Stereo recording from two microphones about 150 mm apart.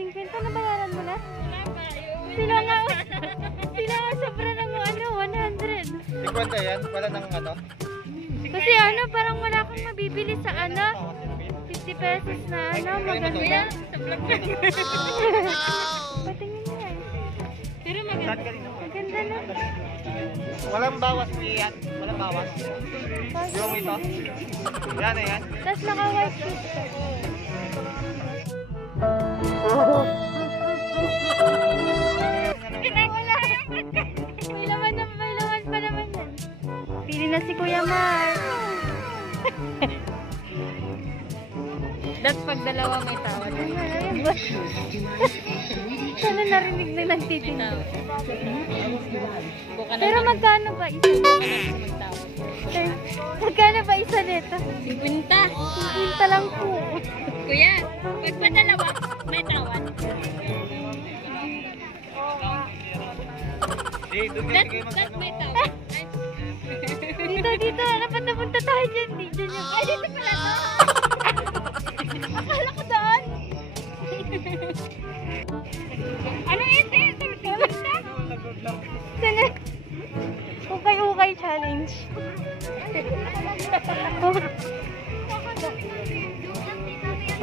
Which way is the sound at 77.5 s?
20° left (ahead or behind).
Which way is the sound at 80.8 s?
25° left (ahead or behind).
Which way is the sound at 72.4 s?
30° left (ahead or behind).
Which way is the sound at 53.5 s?
10° right (ahead or behind).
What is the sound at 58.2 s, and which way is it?
Speech, 55° left (ahead or behind).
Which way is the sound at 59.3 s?
45° left (ahead or behind).